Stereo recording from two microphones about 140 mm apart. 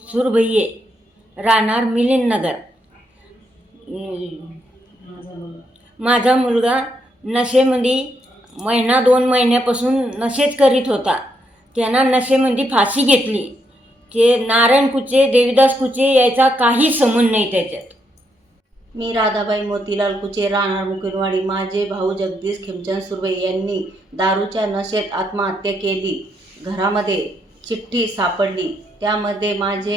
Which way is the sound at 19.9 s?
25° right (ahead or behind).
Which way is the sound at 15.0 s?
10° right (ahead or behind).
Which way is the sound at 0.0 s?
10° right (ahead or behind).